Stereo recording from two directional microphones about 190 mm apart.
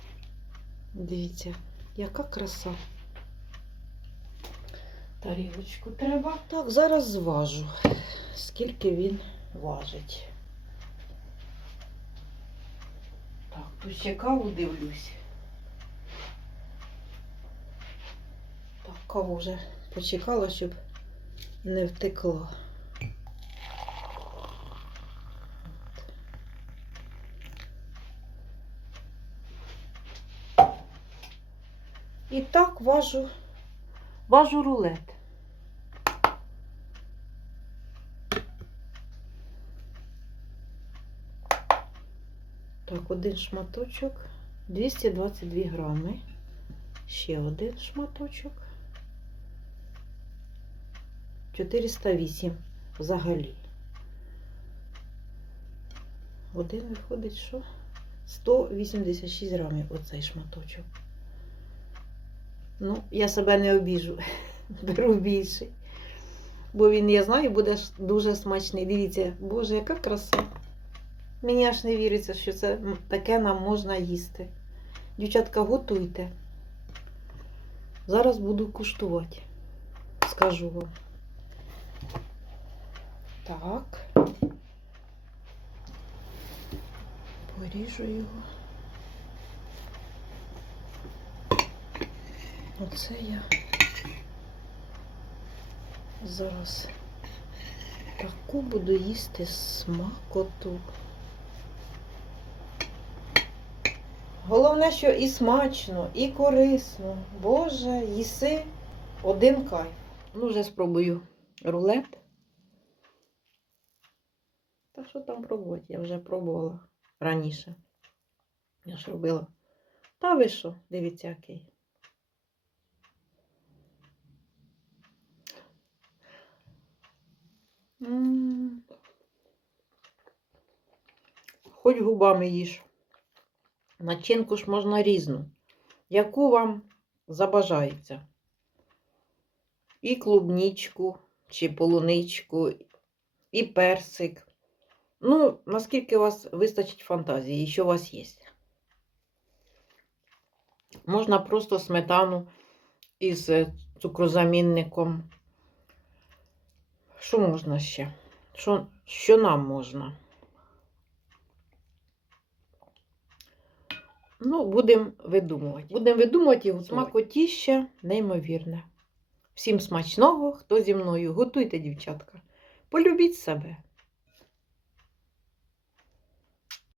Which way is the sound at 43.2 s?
15° left (ahead or behind).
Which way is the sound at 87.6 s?
20° left (ahead or behind).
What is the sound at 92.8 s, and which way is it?
Speech, 20° left (ahead or behind).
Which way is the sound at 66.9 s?
15° left (ahead or behind).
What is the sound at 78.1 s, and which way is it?
Speech, 20° left (ahead or behind).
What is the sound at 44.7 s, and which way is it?
Speech, 15° left (ahead or behind).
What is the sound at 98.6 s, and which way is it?
Speech, 25° left (ahead or behind).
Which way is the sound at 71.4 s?
15° left (ahead or behind).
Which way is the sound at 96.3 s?
20° left (ahead or behind).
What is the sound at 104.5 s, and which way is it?
Speech, 15° left (ahead or behind).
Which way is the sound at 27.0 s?
Centre (ahead or behind).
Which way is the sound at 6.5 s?
25° left (ahead or behind).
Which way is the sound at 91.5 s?
15° right (ahead or behind).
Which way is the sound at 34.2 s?
10° left (ahead or behind).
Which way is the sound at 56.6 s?
15° left (ahead or behind).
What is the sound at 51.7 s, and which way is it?
Speech, 15° left (ahead or behind).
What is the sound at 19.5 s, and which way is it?
Speech, 20° left (ahead or behind).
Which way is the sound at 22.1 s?
20° left (ahead or behind).